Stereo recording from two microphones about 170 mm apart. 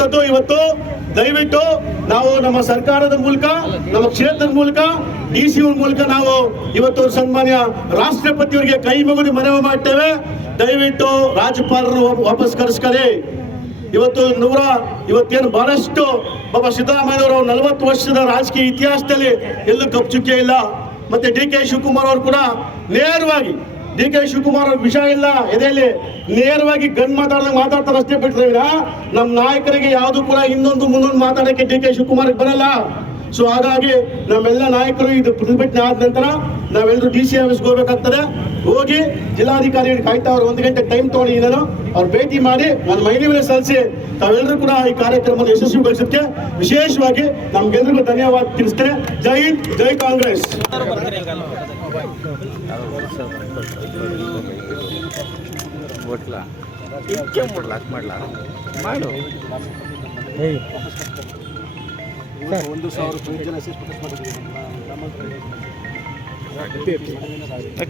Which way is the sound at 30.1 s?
35° left (ahead or behind).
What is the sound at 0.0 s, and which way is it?
A man's voice, 40° left (ahead or behind).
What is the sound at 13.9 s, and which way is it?
A man's voice, 35° left (ahead or behind).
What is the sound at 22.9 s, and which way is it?
A man's voice, 35° left (ahead or behind).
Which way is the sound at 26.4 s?
40° left (ahead or behind).